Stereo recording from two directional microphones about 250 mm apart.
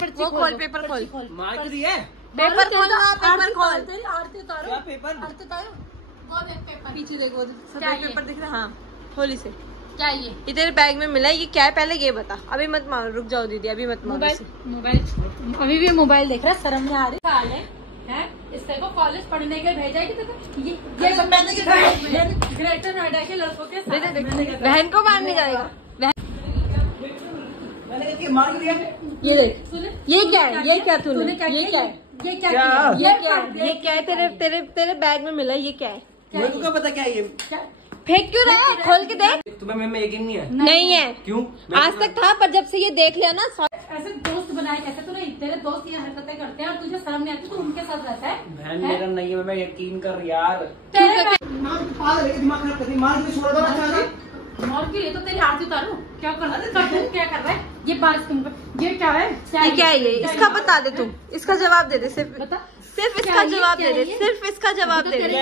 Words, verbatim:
वो खोल पेपर खोल मार के दिया पेपर खोल पेपर खोल तेरी आरती उतारो क्या पेपर आरती उतारो वो देख पेपर पीछे देखो सफेद पेपर दिख रहा हाँ खोल इसे क्या ये ये तेरे बैग में मिला ये क्या है पहले ये बता अभी मत मारो रुक जाओ दीदी अभी मत मारो मोबाइल मोबाइल अभी भी मोबाइल देख रहा शर्म नहीं आ रही साल है हैं इससे को कॉलेज पढ़ने के भेजा है कि तो ये ये मैंने के ग्रेटर नोएडा के लड़कों के बहन को मारने जाएगा मार दिया ये देख ये क्या है ये क्या तूने ये क्या है ये क्या ये क्या ये क्या है तेरे तेरे तेरे बैग में मिला ये क्या है मेरे को क्या पता क्या है ये फेंक क्यों रहा है खोल के देख तुम्हें मैं में यकीन नहीं है नहीं है क्यों आज तक था पर जब से ये देख लिया ना ऐसे दोस्त बनाए कैसे तूने तेरे दोस्त ये हरकतें करते हैं और तुझे शर्म नहीं आती तू उनके साथ रहता है बहन मेरा नहीं है मैं यकीन कर यार दिमाग खराब मार के छोड़ दो मार के ये तो तेरी आरती उतारू क्या कर रहा है क्या कर रहा है ये बात तुम ये क्या है ये क्या है ये इसका बता दे तू इसका जवाब दे दे सिर्फ बता सिर्फ इसका जवाब दे दे सिर्फ इसका जवाब दे दे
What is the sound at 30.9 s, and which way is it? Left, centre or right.
A woman's voice, centre.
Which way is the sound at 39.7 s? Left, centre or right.
Centre.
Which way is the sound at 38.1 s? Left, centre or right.
Centre.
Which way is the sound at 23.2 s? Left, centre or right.
Centre.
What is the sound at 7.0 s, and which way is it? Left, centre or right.
A woman's voice, centre.